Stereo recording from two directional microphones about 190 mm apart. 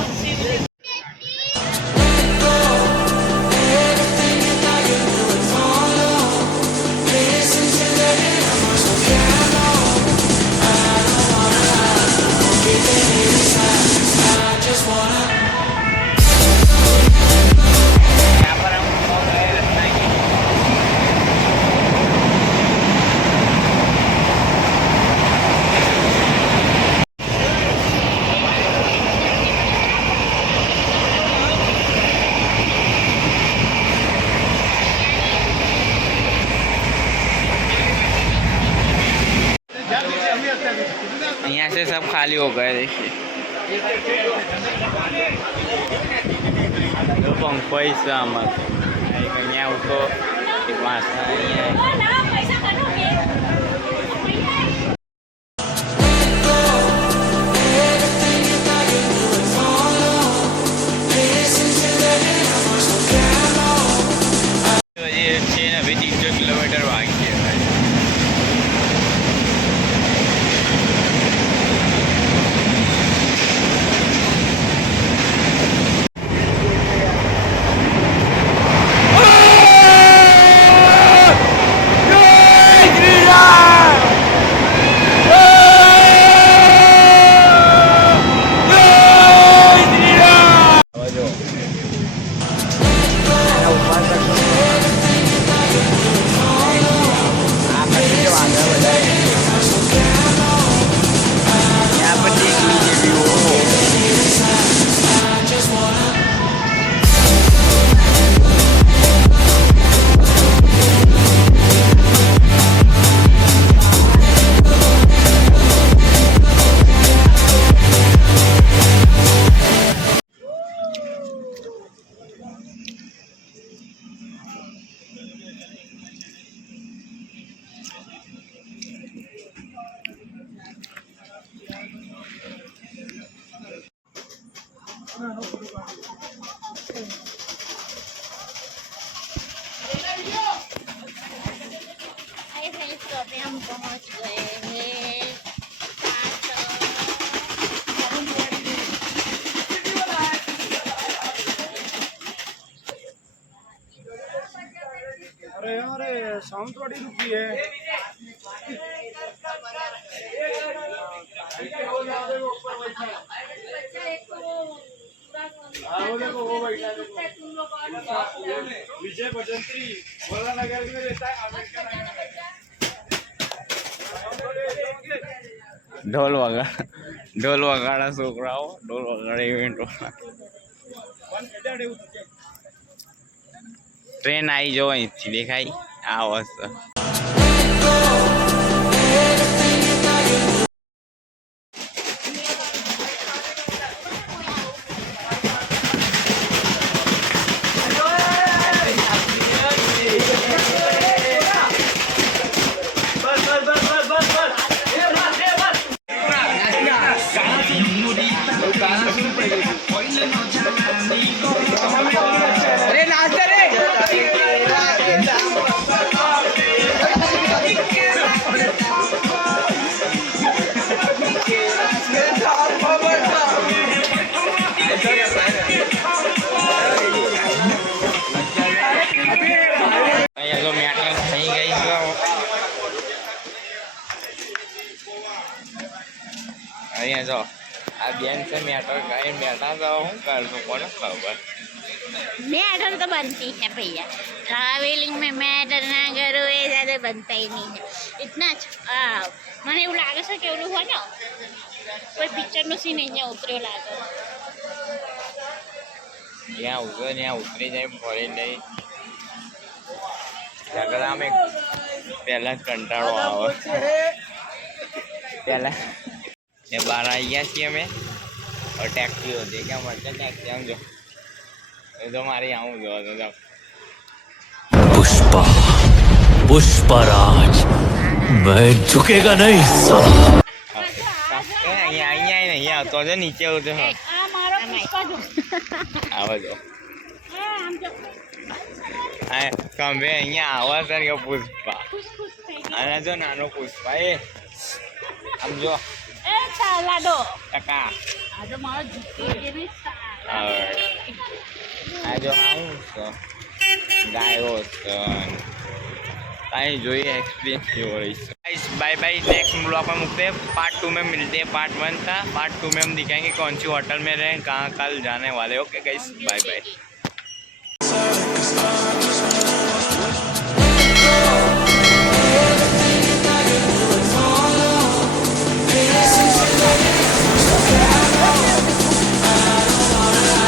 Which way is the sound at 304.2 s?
15° right (ahead or behind).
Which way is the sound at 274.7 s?
Centre (ahead or behind).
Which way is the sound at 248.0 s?
5° left (ahead or behind).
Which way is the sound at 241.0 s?
5° right (ahead or behind).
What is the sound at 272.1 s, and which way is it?
Speech, 35° right (ahead or behind).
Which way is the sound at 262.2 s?
Centre (ahead or behind).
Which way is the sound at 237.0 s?
Centre (ahead or behind).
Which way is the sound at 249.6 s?
20° left (ahead or behind).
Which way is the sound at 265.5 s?
15° left (ahead or behind).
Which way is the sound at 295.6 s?
30° right (ahead or behind).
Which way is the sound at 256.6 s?
10° right (ahead or behind).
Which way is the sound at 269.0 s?
Centre (ahead or behind).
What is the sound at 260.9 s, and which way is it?
Speech, 10° right (ahead or behind).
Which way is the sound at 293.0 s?
40° right (ahead or behind).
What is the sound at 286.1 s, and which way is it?
Speech, 20° left (ahead or behind).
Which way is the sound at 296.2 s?
10° right (ahead or behind).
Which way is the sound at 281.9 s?
5° right (ahead or behind).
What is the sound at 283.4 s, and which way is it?
Speech, 5° right (ahead or behind).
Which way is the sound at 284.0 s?
50° left (ahead or behind).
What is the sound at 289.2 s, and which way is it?
Speech, centre (ahead or behind).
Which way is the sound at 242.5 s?
15° right (ahead or behind).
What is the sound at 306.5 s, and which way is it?
Speech, centre (ahead or behind).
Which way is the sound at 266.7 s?
5° right (ahead or behind).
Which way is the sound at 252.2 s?
5° left (ahead or behind).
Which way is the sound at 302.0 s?
15° right (ahead or behind).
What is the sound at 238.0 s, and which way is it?
A man's voice, 25° right (ahead or behind).